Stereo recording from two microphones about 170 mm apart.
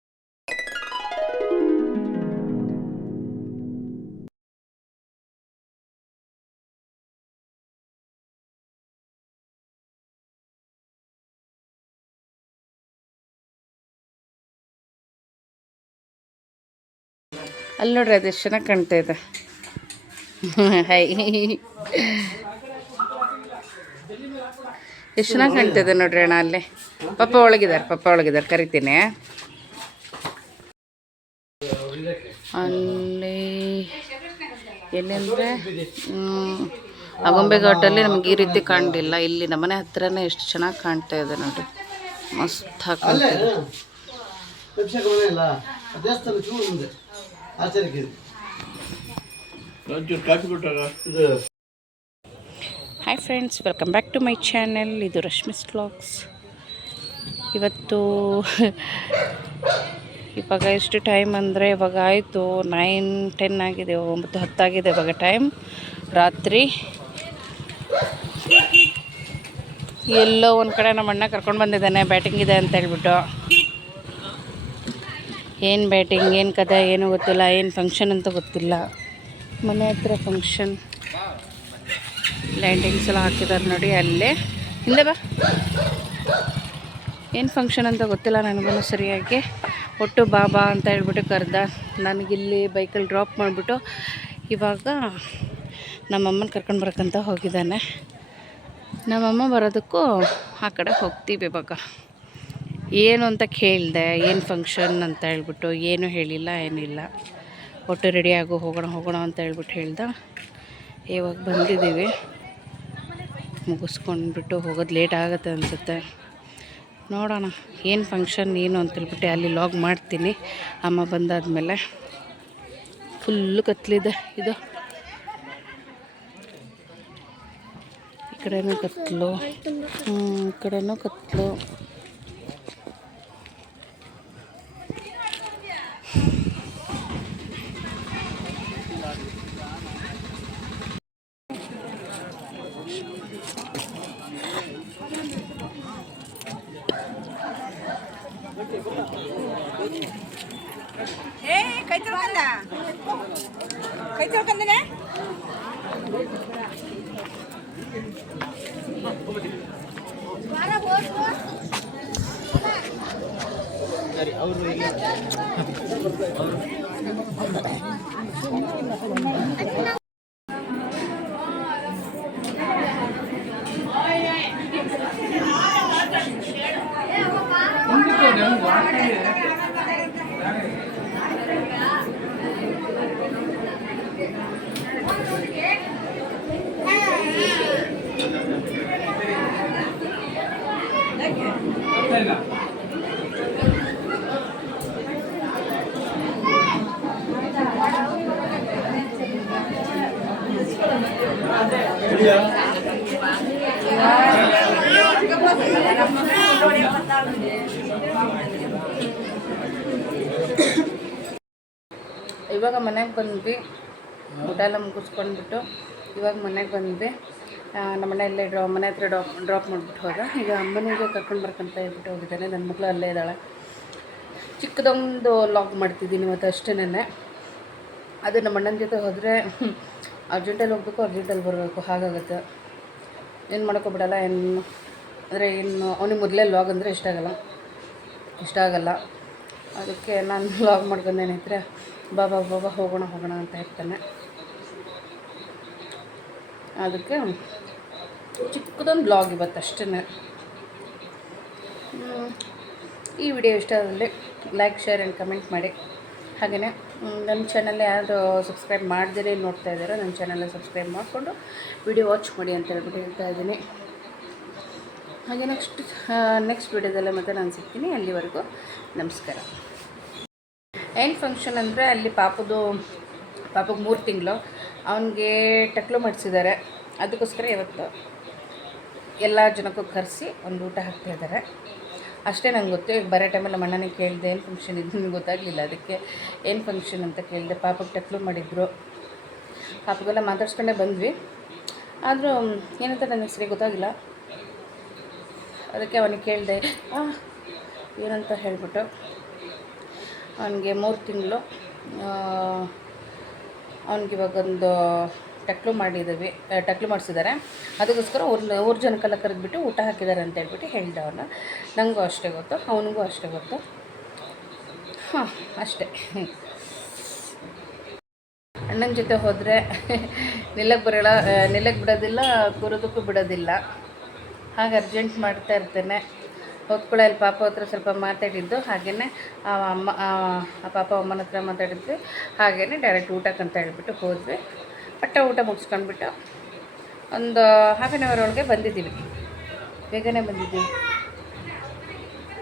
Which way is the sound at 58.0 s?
15° right (ahead or behind).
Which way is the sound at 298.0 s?
20° left (ahead or behind).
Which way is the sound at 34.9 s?
15° right (ahead or behind).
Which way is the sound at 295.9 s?
20° left (ahead or behind).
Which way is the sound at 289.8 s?
10° left (ahead or behind).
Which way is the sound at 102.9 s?
5° left (ahead or behind).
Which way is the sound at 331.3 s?
10° left (ahead or behind).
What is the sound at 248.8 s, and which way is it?
A woman's voice, 20° left (ahead or behind).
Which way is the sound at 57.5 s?
5° right (ahead or behind).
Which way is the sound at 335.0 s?
10° left (ahead or behind).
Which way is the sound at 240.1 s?
20° left (ahead or behind).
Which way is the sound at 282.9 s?
25° left (ahead or behind).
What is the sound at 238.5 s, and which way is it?
A woman's voice, 20° left (ahead or behind).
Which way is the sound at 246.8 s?
15° left (ahead or behind).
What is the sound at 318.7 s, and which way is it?
A woman's voice, 10° left (ahead or behind).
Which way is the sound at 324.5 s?
10° left (ahead or behind).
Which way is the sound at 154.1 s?
25° right (ahead or behind).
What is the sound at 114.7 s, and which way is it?
Speech, centre (ahead or behind).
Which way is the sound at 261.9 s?
20° left (ahead or behind).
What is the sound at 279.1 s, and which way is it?
Speech, 15° left (ahead or behind).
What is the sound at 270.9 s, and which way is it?
A woman's voice, 15° left (ahead or behind).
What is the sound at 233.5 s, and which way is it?
Speech, 20° left (ahead or behind).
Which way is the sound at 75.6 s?
Centre (ahead or behind).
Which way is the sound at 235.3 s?
20° left (ahead or behind).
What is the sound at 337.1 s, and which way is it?
Speech, 5° left (ahead or behind).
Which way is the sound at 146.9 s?
30° left (ahead or behind).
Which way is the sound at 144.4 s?
75° left (ahead or behind).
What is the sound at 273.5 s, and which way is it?
A woman's voice, 15° left (ahead or behind).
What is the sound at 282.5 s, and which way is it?
Speech, 10° left (ahead or behind).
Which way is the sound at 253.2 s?
20° left (ahead or behind).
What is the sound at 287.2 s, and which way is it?
Speech, 20° left (ahead or behind).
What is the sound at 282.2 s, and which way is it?
A woman's voice, 20° left (ahead or behind).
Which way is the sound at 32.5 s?
Centre (ahead or behind).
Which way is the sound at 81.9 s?
80° left.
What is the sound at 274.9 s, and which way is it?
Speech, 15° left (ahead or behind).